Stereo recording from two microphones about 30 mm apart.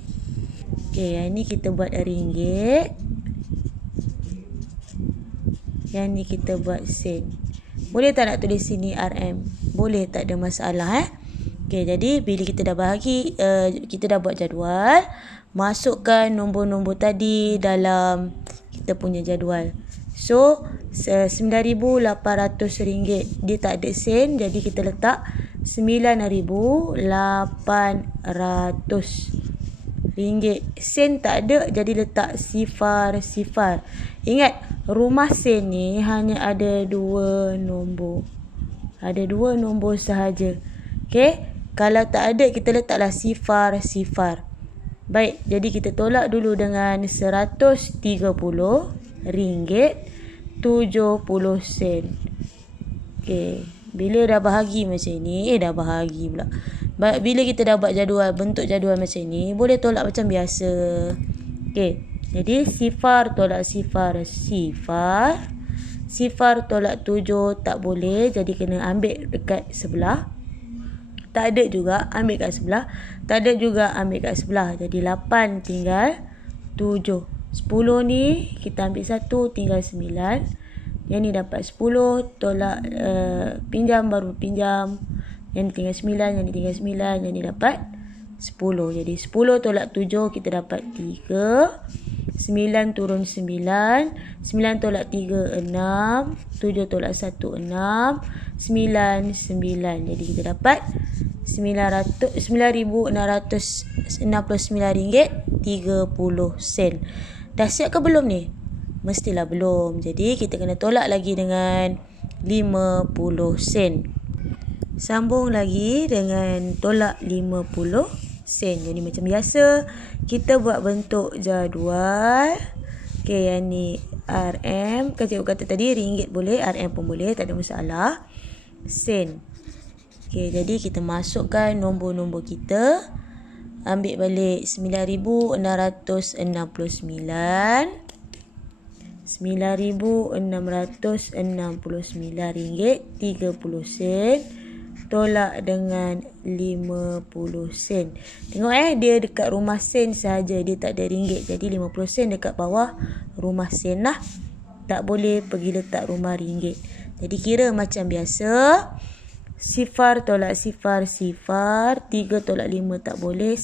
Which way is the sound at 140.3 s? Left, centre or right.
Left.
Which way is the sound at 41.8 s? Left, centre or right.
Centre.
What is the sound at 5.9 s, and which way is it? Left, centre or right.
Speech, left.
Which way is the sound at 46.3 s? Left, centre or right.
Left.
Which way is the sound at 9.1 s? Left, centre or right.
Centre.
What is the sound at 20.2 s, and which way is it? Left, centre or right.
Speech, left.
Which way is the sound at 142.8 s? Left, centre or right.
Left.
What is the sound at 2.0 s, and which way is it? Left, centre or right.
A woman's voice, centre.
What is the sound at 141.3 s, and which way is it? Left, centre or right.
Speech, left.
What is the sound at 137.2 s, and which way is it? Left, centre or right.
Speech, left.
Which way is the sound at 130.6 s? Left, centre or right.
Centre.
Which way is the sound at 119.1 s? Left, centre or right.
Left.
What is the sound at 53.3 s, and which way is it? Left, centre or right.
Speech, left.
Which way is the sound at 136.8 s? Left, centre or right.
Left.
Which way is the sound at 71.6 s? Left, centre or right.
Left.